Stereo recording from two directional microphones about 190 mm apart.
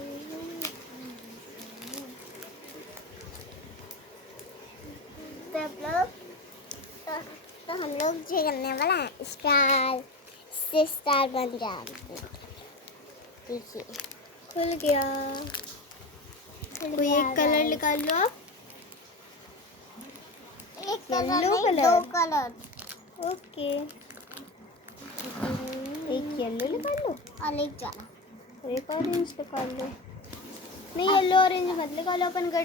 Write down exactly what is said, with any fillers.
तो आप लोग तो, तो हम लोग जो करने वाला है स्टार से स्टार बन जाते हैं। देखिए खुल गया। कोई एक कलर निकाल लो आप। एक कलर नहीं, दो कलर। ओके एक येलो निकाल लो और एक जाना, एक ऑरेंज निकाल लो। नहीं येलो ऑरेंज मत निकालो, अपन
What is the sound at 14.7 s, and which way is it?
Speech, 35° left (ahead or behind).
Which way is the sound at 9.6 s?
35° left (ahead or behind).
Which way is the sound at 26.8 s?
35° left (ahead or behind).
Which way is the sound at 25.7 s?
25° left (ahead or behind).